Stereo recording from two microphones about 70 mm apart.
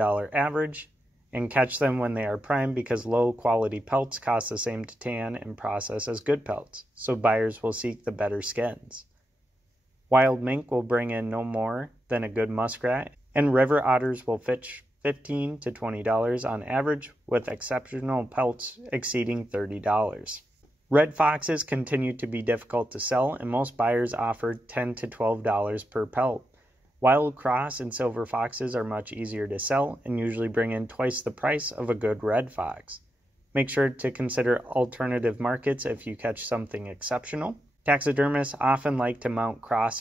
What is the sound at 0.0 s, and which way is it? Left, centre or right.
Speech, right.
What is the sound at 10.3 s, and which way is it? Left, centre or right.
Speech, right.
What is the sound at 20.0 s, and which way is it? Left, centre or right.
Speech, centre.